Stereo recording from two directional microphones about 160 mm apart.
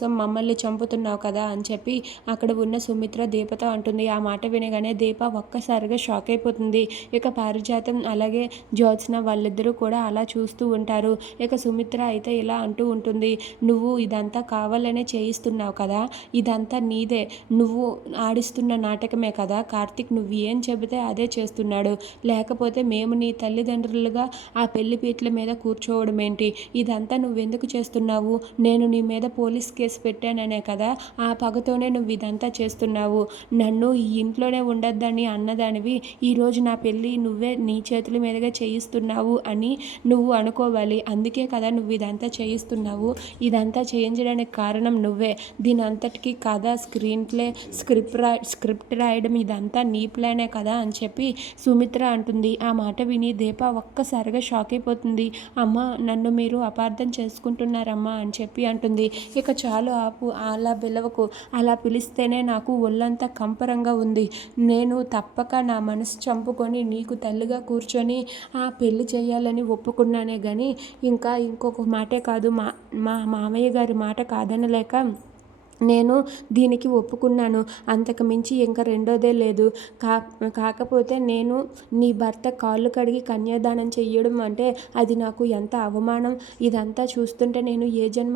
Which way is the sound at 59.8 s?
50° right (ahead or behind).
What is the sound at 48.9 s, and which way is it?
A woman's voice, 50° right (ahead or behind).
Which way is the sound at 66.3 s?
30° right (ahead or behind).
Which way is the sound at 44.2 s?
40° right (ahead or behind).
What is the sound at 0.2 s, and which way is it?
A woman's voice, 30° right (ahead or behind).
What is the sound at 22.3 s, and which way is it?
A woman's voice, 40° right (ahead or behind).